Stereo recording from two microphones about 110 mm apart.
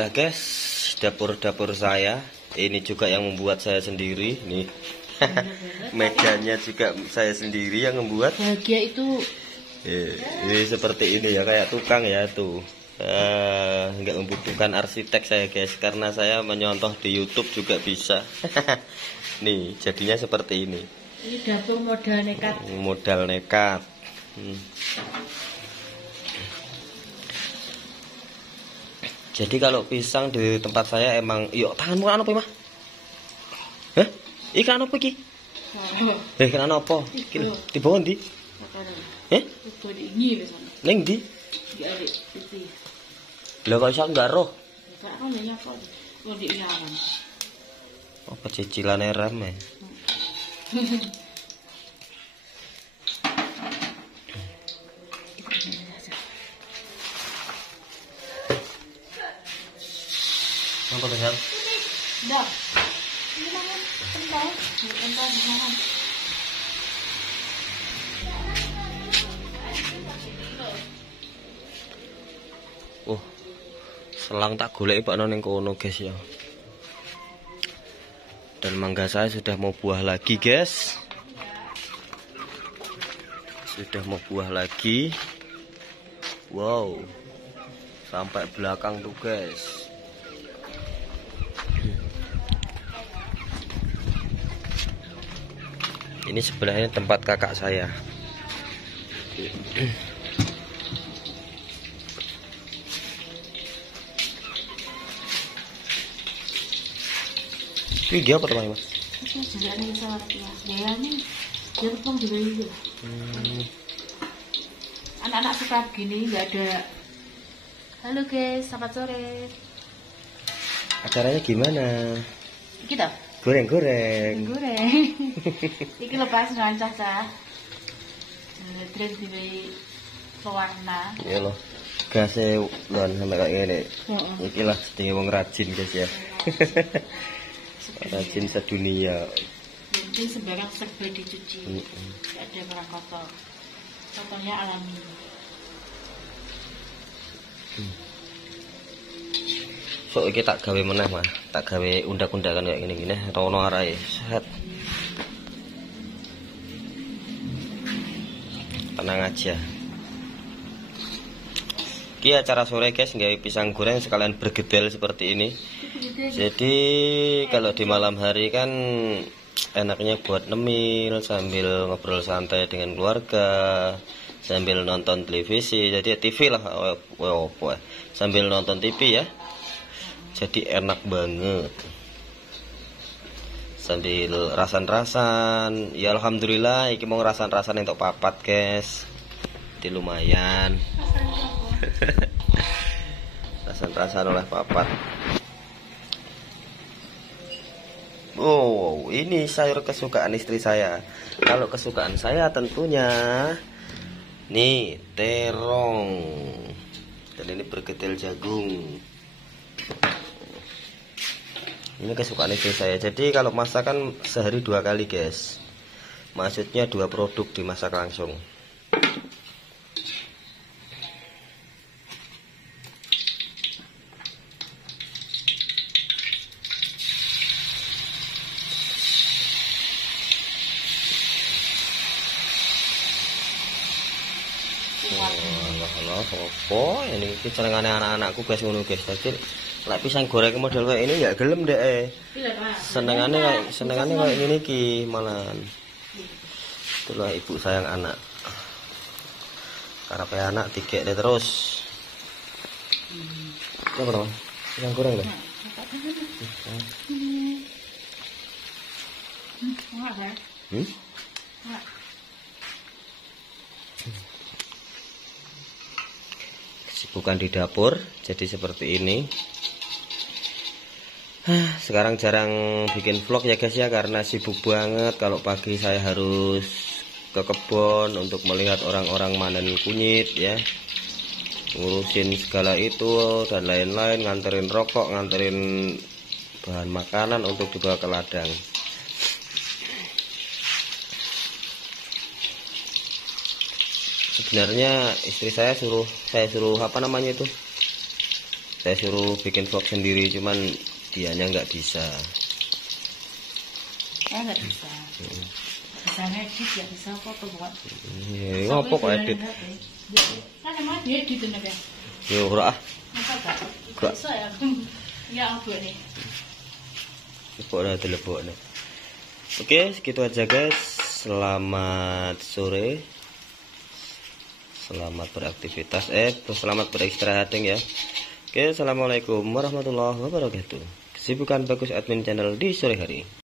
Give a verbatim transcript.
Nah guys, dapur-dapur saya ini juga yang membuat saya sendiri nih. Mejanya juga saya sendiri yang membuat. Bahagia itu eh, ini seperti ini ya, kayak tukang ya tuh. Uh, nggak membutuhkan arsitek saya guys, karena saya menyontoh di YouTube juga bisa. Nih jadinya seperti ini. Ini dapur modal nekat. Modal nekat. Hmm. Jadi kalau pisang di tempat saya emang, yuk tanganmu kan apa mah? Hah? Ikan apa ki? Eh ikan apa? Kini tiba ndi? Eh? Tiba di ini sana. Neng di? Di adik putih. Lah kok iso enggak roh? Enggak roh ya kok. Kok di ilawan. Apa cicilane rame? Apa dengan? Dah. Ini mana? Kental. Kental di sana. Oh. Selang tak goleki bakno ning kono, guys ya. Dan mangga saya sudah mau buah lagi, guys. Sudah mau buah lagi. Wow. Sampai belakang tuh, guys. Ini sebelahnya tempat kakak saya. Ini dia apa teman-teman? Itu jalan pesawat ya. Jalannya terbang juga itu. Anak-anak suka begini, nggak ada. Halo guys, selamat sore. Acaranya gimana? Kita goreng-goreng. Goreng. Iki lepas dengan cah-cah. Terus di pewarna. Iya loh. Gasnya lon sampai kayak gini. Uh-uh. Iki lah sedikit wong rajin guys ya. Rajin sedunia. Jadi sebarang serba dicuci. Uh-uh. Gak ada barang kotor. Kotornya alami. Hmm. So iki tak gawe meneh mah, tak gawe undak-undakan kayak gini-gini atau ono arahe. Set. Tenang aja. Iki acara sore guys, gawe pisang goreng sekalian bergedel seperti ini. Jadi kalau di malam hari kan enaknya buat nemil sambil ngobrol santai dengan keluarga, sambil nonton televisi. Jadi T V lah, oh, oh, sambil nonton T V ya. Jadi enak banget. Sambil rasan-rasan. Ya alhamdulillah iki mau rasan-rasan untuk papat, guys. Jadi lumayan. Rasan-rasan oleh papat. Oh, ini sayur kesukaan istri saya. Kalau kesukaan saya tentunya nih terong. Dan ini bergedel jagung. Ini kesukaan istri saya. Jadi kalau masakan sehari dua kali, guys. Maksudnya dua produk dimasak langsung. Allah, apa ini celengannya anak-anakku, guys, ngono, guys. Jadi lek pisang goreng model kayak ini ya gelem deh. Senengane kayak senengane kayak ngene iki malahan. Itulah ibu sayang anak. Karepe anak dikek deh terus. Ya, Bro. Pisang goreng lho. Hmm? Kesibukan di dapur jadi seperti ini. Sekarang jarang bikin vlog ya, guys, ya, karena sibuk banget. Kalau pagi saya harus ke kebun untuk melihat orang-orang manen kunyit, ya, ngurusin segala itu dan lain-lain, nganterin rokok, nganterin bahan makanan untuk dibawa ke ladang. Sebenarnya istri saya suruh saya suruh apa namanya itu saya suruh bikin vlog sendiri, cuman dianya nggak bisa. Saya nggak bisa. Hmm. Bisa ngedit, nggak bisa foto buat. Iya, ngapa kok edit? Kan emang edit nih, guys. Yo, ora ah. Masa gak? Bisa ya. Ya aku nih. Kok udah telepon nih. Oke, segitu aja, guys. Selamat sore. Selamat beraktivitas, eh, selamat beristirahat, ya. Oke, assalamualaikum warahmatullahi wabarakatuh. Kesibukan bagus admin channel di sore hari.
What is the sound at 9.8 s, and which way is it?
Speech, 20° right (ahead or behind).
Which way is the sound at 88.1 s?
15° right (ahead or behind).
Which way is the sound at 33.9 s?
15° left (ahead or behind).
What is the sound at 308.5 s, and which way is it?
Speech, centre (ahead or behind).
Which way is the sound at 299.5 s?
15° left (ahead or behind).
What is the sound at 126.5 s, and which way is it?
A woman's voice, 30° right (ahead or behind).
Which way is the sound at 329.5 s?
10° right (ahead or behind).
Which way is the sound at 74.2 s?
15° left (ahead or behind).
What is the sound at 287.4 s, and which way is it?
Speech, centre (ahead or behind).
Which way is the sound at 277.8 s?
15° left (ahead or behind).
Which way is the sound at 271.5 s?
30° left (ahead or behind).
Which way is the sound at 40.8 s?
10° left (ahead or behind).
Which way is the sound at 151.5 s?
15° left (ahead or behind).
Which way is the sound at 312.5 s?
10° left (ahead or behind).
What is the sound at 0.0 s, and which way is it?
Speech, centre (ahead or behind).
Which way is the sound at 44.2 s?
Centre (ahead or behind).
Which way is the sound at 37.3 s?
5° left (ahead or behind).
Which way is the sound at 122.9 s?
5° right (ahead or behind).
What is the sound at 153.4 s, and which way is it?
Speech, 5° left (ahead or behind).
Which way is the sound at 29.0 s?
10° left (ahead or behind).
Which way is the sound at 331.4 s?
5° left (ahead or behind).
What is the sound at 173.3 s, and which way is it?
Mantra, 5° left (ahead or behind).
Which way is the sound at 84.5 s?
10° left (ahead or behind).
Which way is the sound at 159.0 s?
5° left (ahead or behind).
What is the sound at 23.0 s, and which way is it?
Speech, 10° left (ahead or behind).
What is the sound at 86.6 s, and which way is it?
Speech, centre (ahead or behind).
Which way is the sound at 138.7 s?
25° right (ahead or behind).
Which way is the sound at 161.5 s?
10° left (ahead or behind).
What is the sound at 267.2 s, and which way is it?
Speech, 25° left (ahead or behind).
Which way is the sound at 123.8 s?
20° right (ahead or behind).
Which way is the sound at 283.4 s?
20° left (ahead or behind).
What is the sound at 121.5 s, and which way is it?
Stir, centre (ahead or behind).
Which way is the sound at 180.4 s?
10° left (ahead or behind).